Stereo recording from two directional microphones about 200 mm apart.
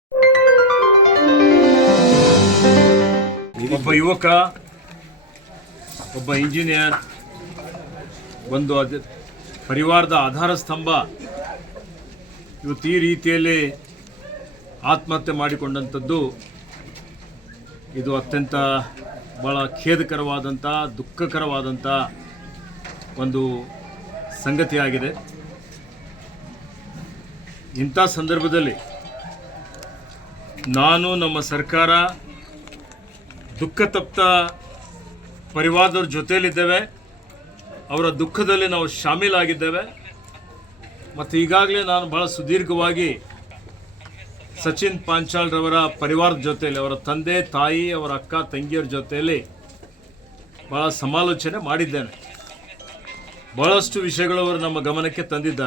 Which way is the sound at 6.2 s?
5° right (ahead or behind).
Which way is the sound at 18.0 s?
Centre (ahead or behind).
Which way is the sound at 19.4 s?
5° left (ahead or behind).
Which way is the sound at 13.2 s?
5° left (ahead or behind).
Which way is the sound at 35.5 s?
5° left (ahead or behind).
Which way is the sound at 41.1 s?
5° left (ahead or behind).